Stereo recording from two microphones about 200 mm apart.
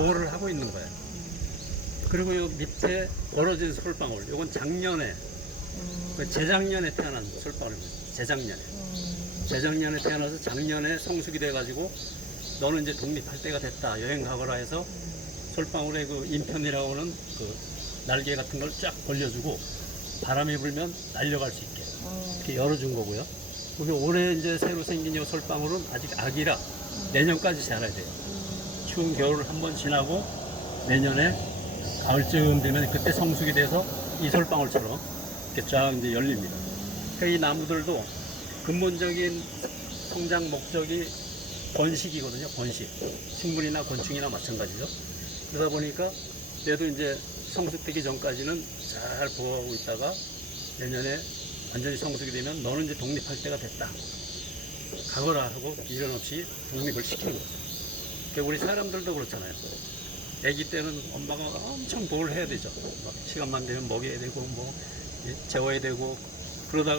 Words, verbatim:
보호를 하고 있는 거예요. 그리고 요 밑에 벌어진 솔방울, 요건 작년에, 음. 재작년에 태어난 솔방울입니다. 재작년에. 음. 재작년에 태어나서 작년에 성숙이 돼가지고 너는 이제 독립할 때가 됐다, 여행 가거라 해서 솔방울의 그 인편이라고 하는 그 날개 같은 걸 쫙 벌려주고 바람이 불면 날려갈 수 있게 이렇게 열어준 거고요. 그리고 올해 이제 새로 생긴 이 솔방울은 아직 아기라 내년까지 자라야 돼요. 추운 겨울을 한번 지나고 내년에 가을쯤 되면 그때 성숙이 돼서 이 솔방울처럼 이렇게 쫙 이제 열립니다. 그러니까 이 나무들도 근본적인 성장 목적이 번식이거든요. 번식. 식물이나 곤충이나 마찬가지죠. 그러다 보니까 얘도 이제 성숙되기 전까지는 잘 보호하고 있다가 내년에 완전히 성숙이 되면 너는 이제 독립할 때가 됐다, 가거라 하고 미련 없이 독립을 시키는 거죠. 그러니까 우리 사람들도 그렇잖아요. 아기 때는 엄마가 엄청 보호를 해야 되죠. 막 시간만 되면 먹여야 되고 뭐 재워야 되고 그러다가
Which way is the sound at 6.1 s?
45° right (ahead or behind).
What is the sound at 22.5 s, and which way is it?
Speech, 40° right (ahead or behind).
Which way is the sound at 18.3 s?
50° right (ahead or behind).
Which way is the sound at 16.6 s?
40° right (ahead or behind).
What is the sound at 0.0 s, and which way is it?
Speech, 60° right (ahead or behind).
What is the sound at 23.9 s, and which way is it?
Speech, 40° right (ahead or behind).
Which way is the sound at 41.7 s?
40° right (ahead or behind).